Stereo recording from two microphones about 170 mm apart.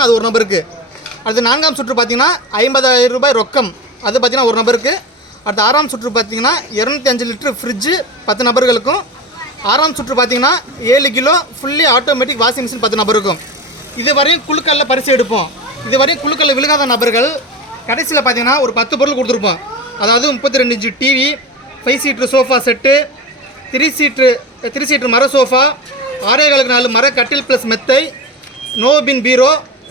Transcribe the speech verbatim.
அது ஒரு நபருக்கு. அடுத்து நான்காம் சுற்று பார்த்திங்கன்னா ஐம்பதாயிரம் ரூபாய் ரொக்கம், அது பார்த்திங்கன்னா ஒரு நபருக்கு. அடுத்து ஆறாம் சுற்று பார்த்திங்கன்னா இரநூத்தி அஞ்சு லிட்டரு ஃப்ரிட்ஜு பத்து நபர்களுக்கும். ஆறாம் சுற்று பார்த்திங்கன்னா ஏழு kilo fully automatic washing machine பத்து நபருக்கும். இது வரையும் குழுக்களில் பரிசு எடுப்போம். இது வரையும் குழுக்களில் விழுகாத நபர்கள் கடைசியில் பார்த்திங்கன்னா ஒரு பத்து பொருள் கொடுத்துருப்போம். அதாவது முப்பத்தி ரெண்டு inch TV, five seater sofa set, three seater three seater மர சோஃபா, ஆறே காலுக்கு நாலு மர கட்டில் ப்ளஸ் மெத்தை, நோ பின் பீரோ,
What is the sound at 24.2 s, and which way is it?
Speech, 25° left (ahead or behind).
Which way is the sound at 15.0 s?
35° left (ahead or behind).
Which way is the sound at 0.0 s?
25° left (ahead or behind).